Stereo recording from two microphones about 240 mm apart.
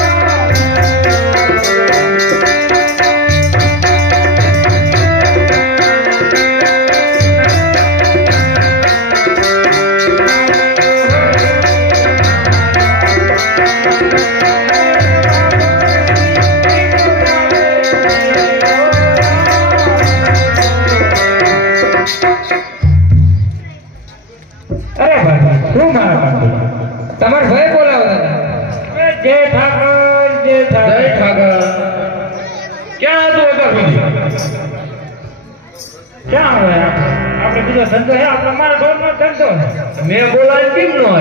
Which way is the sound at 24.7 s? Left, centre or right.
Right.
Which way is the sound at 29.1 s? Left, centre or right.
Right.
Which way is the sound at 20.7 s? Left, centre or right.
Right.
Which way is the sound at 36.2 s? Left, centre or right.
Right.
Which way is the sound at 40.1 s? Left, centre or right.
Right.